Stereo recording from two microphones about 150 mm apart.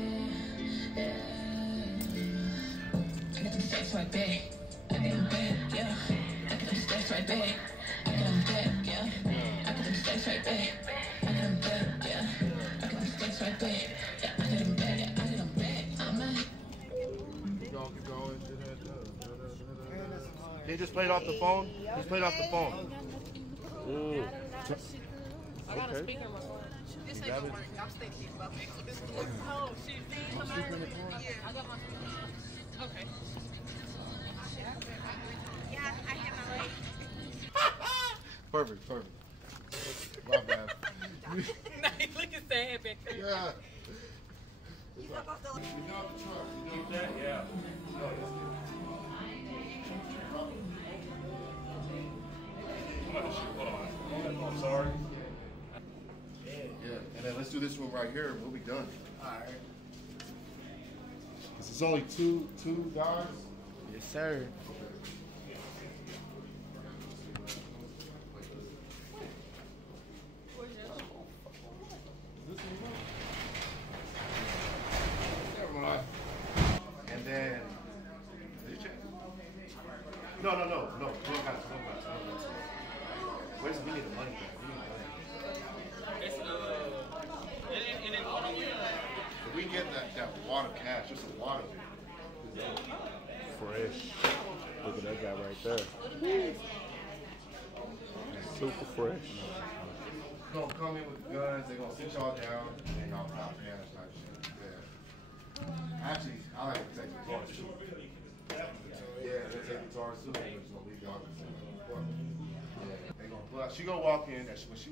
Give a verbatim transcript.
That's right back. I get them back, yeah. I get them stacks right back. I get them back, yeah. I get them stacks right back. I get them back, yeah. I get them stacks right back. Yeah, I get them back, yeah. I get them back. I'm a. Keep going, keep going. They just played off the phone. Just played off the phone. Ooh. I got a speaker in my phone. This ain't gonna work. I'm thinking about it. Oh, shit. Yeah, I got my phone. Okay. Yeah, I hit my leg. Perfect, perfect. My bad. Now you looking sad back there. Yeah. You got off the truck. Keep that? Yeah. No, hold on. I'm sorry. Yeah, and then let's do this one right here and we'll be done. Alright. It's only two two guys? Yes, sir. Never mind. And then did you check? No, no, no, no. No guys, no guys, no guys. Where's we need the money back? We need the money. It's uh, it ain't, it ain't water. If we get that, that wad of cash, just a wad of it. Fresh. Look at that guy right there. Super fresh. They're gonna come in with guns, they're gonna sit y'all down, and y'all pop cash type shit. Yeah. Actually, I like to take guitars too. Yeah, they take guitars too, which is gonna be y'all. Yeah. They gonna, she gonna walk in, when she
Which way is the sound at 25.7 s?
45° left (ahead or behind).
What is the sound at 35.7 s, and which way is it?
Speech, 5° right (ahead or behind).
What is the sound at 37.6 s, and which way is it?
Fowl, 5° right (ahead or behind).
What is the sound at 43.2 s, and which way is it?
A man's voice, 25° right (ahead or behind).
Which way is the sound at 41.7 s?
5° right (ahead or behind).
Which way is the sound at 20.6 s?
15° right (ahead or behind).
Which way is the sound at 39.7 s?
5° right (ahead or behind).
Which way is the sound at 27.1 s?
Centre (ahead or behind).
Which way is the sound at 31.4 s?
15° left (ahead or behind).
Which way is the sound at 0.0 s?
Centre (ahead or behind).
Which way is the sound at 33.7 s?
20° left (ahead or behind).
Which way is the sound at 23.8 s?
5° left (ahead or behind).